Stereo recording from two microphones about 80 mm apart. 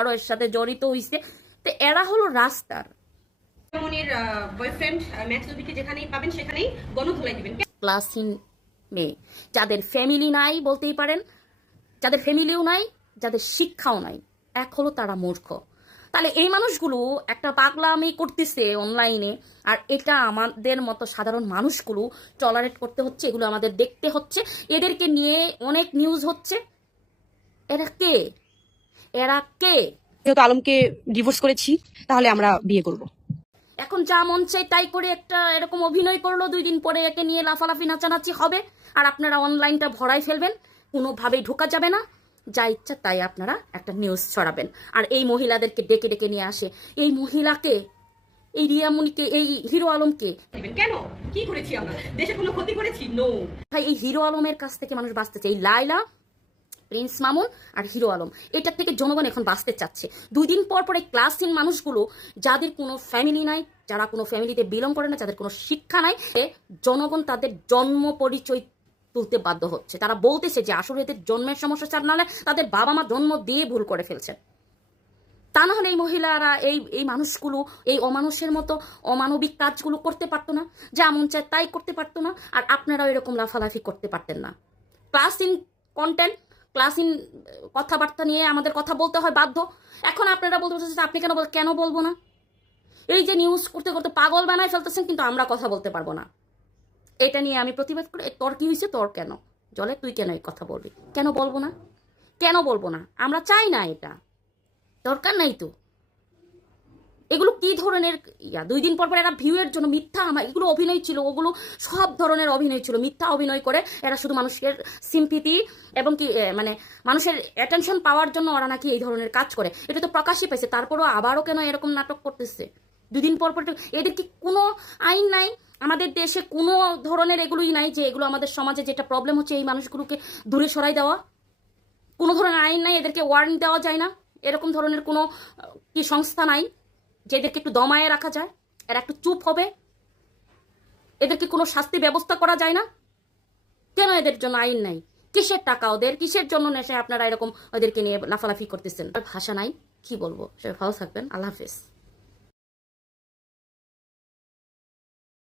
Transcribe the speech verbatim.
আরো এর সাথে জড়িত হইছে, তো এরা হলো রাস্তার। মনির বয়ফ্রেন্ড ম্যাক্স নদীকে যেখানেই পাবেন সেখানেই গণধোলাই দিবেন। ক্লাসহীন মেয়ে, যাদের ফ্যামিলি নাই বলতেই পারেন, যাদের ফ্যামিলিও নাই, যাদের শিক্ষাও নাই, এক হলো তারা মূর্খ। তাহলে এই মানুষগুলো একটা পাগলামি করতেছে অনলাইনে, আর এটা আমাদের মতো সাধারণ মানুষগুলো টলারেট করতে হচ্ছে, এগুলো আমাদের দেখতে হচ্ছে। এদেরকে নিয়ে অনেক নিউজ হচ্ছে। এরা কে? এরা কে? যেহেতু আলমকে ডিভোর্স করেছি তাহলে আমরা বিয়ে করব। এখন যা মন চাই তাই করে একটা এরকম অভিনয় করলো, দুই দিন পরে একে নিয়ে লাফালাফি নাচানাচি হবে, আর আপনারা অনলাইনটা ভরাই ফেলবেন, কোনোভাবেই ঢোকা যাবে না, যা ইচ্ছা তাই আপনারা একটা নিউজ ছড়াবেন। আর এই মহিলাদেরকে ডেকে ডেকে নিয়ে আসে, এই মহিলাকে, এই রিয়ামণিকে, এই হিরো আলমকে কেন কি করেছি আমরা? দেশে কোনো ক্ষতি করেছি? নো ভাই, এই হিরো আলমের কাছ থেকে মানুষ বাঁচতে চায়। এই লাইলা, প্রিন্স মামুন আর হিরো আলম, এটার থেকে জনগণ এখন বাঁচতে চাচ্ছে। দুই দিন পর পর এই ক্লাসহীন মানুষগুলো, যাদের কোনো ফ্যামিলি নাই, যারা কোনো ফ্যামিলিতে বিলং করে না, যাদের কোনো শিক্ষা নাই, জনগণ তাদের জন্ম পরিচয় তুলতে বাধ্য হচ্ছে। তারা বলতেছে যে আসলে এদের জন্মের সমস্যা, চার নাহলে তাদের বাবা মা জন্ম দিয়ে ভুল করে ফেলছেন। তা না হলে এই মহিলারা, এই এই মানুষগুলো এই অমানুষের মতো অমানবিক কাজগুলো করতে পারতো না, যা মন চায় তাই করতে পারতো না, আর আপনারাও এরকম লাফালাফি করতে পারতেন না। ক্লাসহীন কন্টেন্ট, ক্লাসহীন কথাবার্তা নিয়ে আমাদের কথা বলতে হয় বাধ্য। এখন আপনারা বলতে পারছেন আপনি কেন কেন বলবো না? এই যে নিউজ করতে করতে পাগল বানায় ফেলতেছেন, কিন্তু আমরা কথা বলতে পারবো না। এটা নিয়ে আমি প্রতিবাদ করি, তোর কি হয়েছে? তোর কেন জলে? তুই কেন এই কথা বলবি? কেন বলবো না? কেন বলবো না? আমরা চাই না, এটা দরকার নাই তো। এগুলো কি ধরনের ইয়া? দুই দিন পর পর এরা ভিউয়ের জন্য মিথ্যা, এগুলো অভিনয় ছিল, ওগুলো সব ধরনের অভিনয় ছিল, মিথ্যা অভিনয় করে এরা শুধু মানুষের সিম্পিতি এবং কি মানে মানুষের অ্যাটেনশন পাওয়ার জন্য ওরা নাকি এই ধরনের কাজ করে। এটা তো প্রকাশই পাইছে, তারপরও আবারও কেন এরকম নাটক করতেছে? দুদিন পর পর এদের কি কোনো আইন নাই? আমাদের দেশে কোনো ধরনের এগুলোই নাই যে এগুলো আমাদের সমাজে যেটা প্রবলেম হচ্ছে এই মানুষগুলোকে দূরে সরাই দেওয়া? কোনো ধরনের আইন নাই? এদেরকে ওয়ার্নিং দেওয়া যায় না? এরকম ধরনের কোনো কি সংস্থা নাই যে এদেরকে একটু দমায়ে রাখা যায়, এরা একটু চুপ হবে? এদেরকে কোনো শাস্তি ব্যবস্থা করা যায় না? কেন এদের জন্য আইন নাই? কিসের টাকা ওদের? কিসের জন্য নেশায় আপনারা এরকম ওদেরকে নিয়ে লাফালাফি করতেছেন? ভাষা নাই, কি বলবো। সবাই ভালো থাকবেন, আল্লাহ হাফেজ।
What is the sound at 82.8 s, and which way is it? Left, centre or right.
A woman's voice, left.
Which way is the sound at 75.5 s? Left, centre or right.
Left.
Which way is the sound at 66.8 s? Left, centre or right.
Left.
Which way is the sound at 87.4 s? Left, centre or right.
Left.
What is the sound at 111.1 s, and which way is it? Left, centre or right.
A woman's voice, left.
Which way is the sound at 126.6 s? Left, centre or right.
Left.